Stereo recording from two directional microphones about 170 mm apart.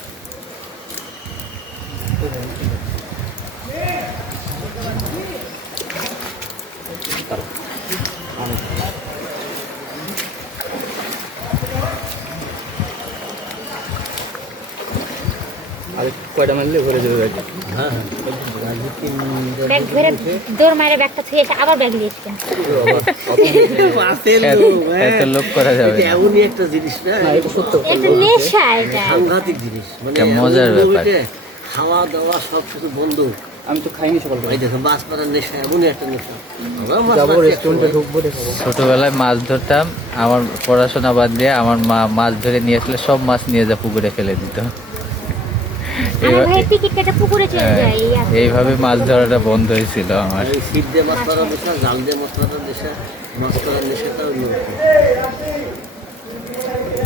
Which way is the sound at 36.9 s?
90° right.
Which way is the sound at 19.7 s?
45° right (ahead or behind).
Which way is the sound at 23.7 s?
80° right.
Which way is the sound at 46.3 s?
10° right (ahead or behind).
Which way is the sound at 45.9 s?
Centre (ahead or behind).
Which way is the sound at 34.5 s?
85° right.